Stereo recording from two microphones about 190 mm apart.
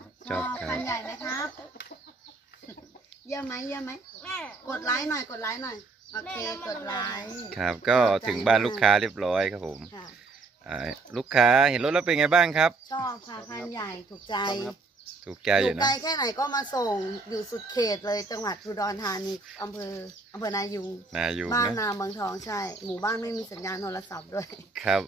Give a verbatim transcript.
ชอบคันใหญ่ไหมครับเยี่ยมไหมเยี่ยมไหมกดไลค์หน่อยกดไลค์หน่อยโอเคกดไลค์ครับก็ถึงบ้านลูกค้าเรียบร้อยครับผมลูกค้าเห็นรถแล้วเป็นไงบ้างครับชอบค่ะคันใหญ่ถูกใจถูกใจอยู่นะไกลแค่ไหนก็มาส่งอยู่สุดเขตเลยจังหวัดอุดรธานีอำเภออำเภอนายูงนายูงบ้านนาเมืองทองใช่หมู่บ้านไม่มีสัญญาณโทรศัพท์ด้วยครับ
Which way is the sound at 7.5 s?
Centre (ahead or behind).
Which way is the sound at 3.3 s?
15° left (ahead or behind).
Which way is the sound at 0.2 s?
5° left (ahead or behind).